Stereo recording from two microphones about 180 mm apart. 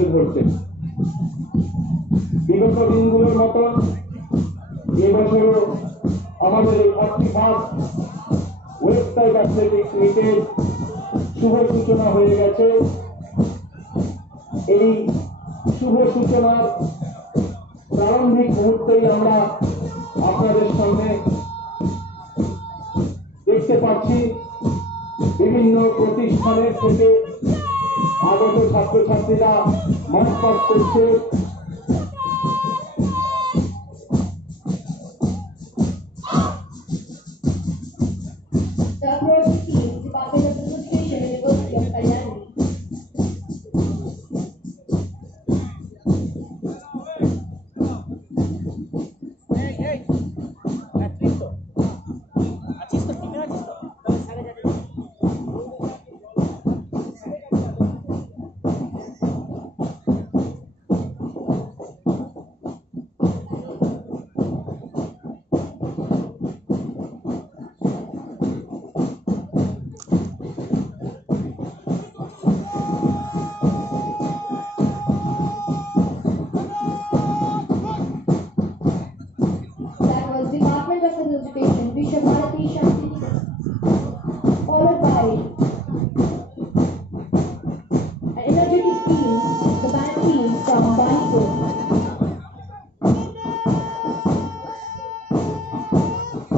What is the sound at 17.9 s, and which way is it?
Music, 75° left (ahead or behind).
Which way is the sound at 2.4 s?
65° left (ahead or behind).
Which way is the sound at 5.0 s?
65° left (ahead or behind).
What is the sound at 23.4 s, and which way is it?
Music, 70° left (ahead or behind).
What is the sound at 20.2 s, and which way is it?
Music, 70° left (ahead or behind).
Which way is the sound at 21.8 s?
35° left (ahead or behind).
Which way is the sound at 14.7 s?
75° left (ahead or behind).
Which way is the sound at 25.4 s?
70° left (ahead or behind).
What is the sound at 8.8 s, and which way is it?
Speech, 65° left (ahead or behind).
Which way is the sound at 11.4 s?
65° left (ahead or behind).